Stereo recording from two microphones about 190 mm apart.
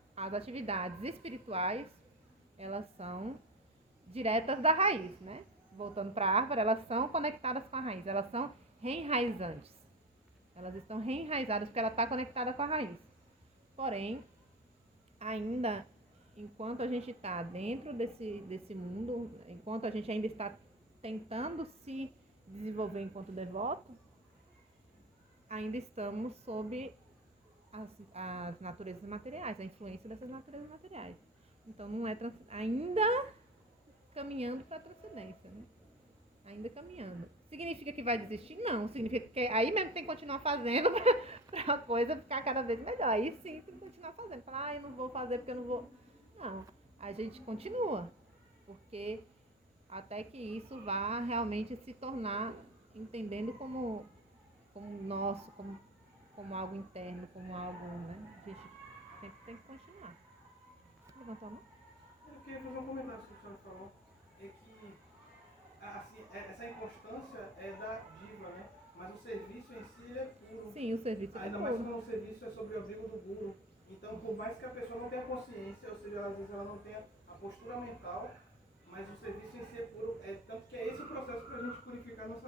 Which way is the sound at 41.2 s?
30° right (ahead or behind).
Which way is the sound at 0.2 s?
30° right (ahead or behind).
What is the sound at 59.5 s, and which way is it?
A woman's voice, 35° right (ahead or behind).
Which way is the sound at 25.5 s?
35° right (ahead or behind).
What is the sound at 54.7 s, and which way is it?
A woman's voice, 30° right (ahead or behind).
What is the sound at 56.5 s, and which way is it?
A woman's voice, 35° right (ahead or behind).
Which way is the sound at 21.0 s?
30° right (ahead or behind).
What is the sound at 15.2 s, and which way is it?
A woman's voice, 35° right (ahead or behind).